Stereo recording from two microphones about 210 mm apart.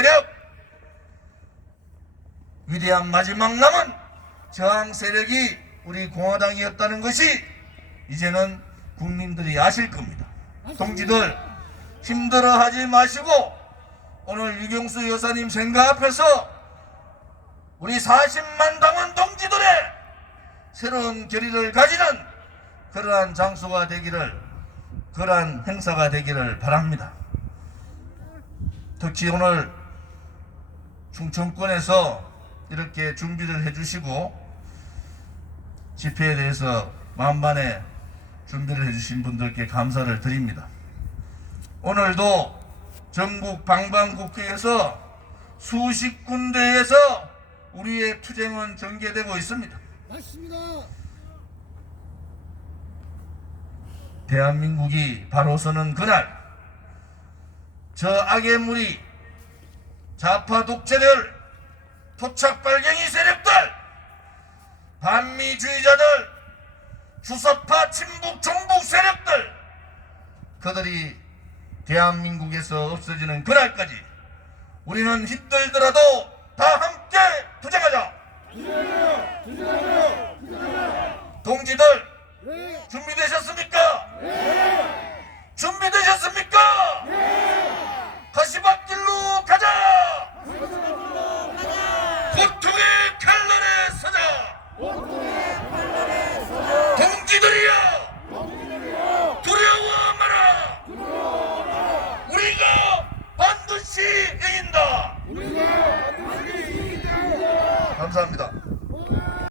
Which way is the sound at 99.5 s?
60° right (ahead or behind).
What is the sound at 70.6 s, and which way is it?
Music, 15° right (ahead or behind).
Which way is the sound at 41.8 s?
15° right (ahead or behind).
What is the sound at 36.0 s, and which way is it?
A man's voice, 15° right (ahead or behind).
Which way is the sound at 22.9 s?
15° right (ahead or behind).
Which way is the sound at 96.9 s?
50° right (ahead or behind).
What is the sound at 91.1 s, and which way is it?
Battle cry, 25° left (ahead or behind).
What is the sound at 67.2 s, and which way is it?
Music, 15° right (ahead or behind).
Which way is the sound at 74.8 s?
15° right (ahead or behind).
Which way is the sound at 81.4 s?
15° right (ahead or behind).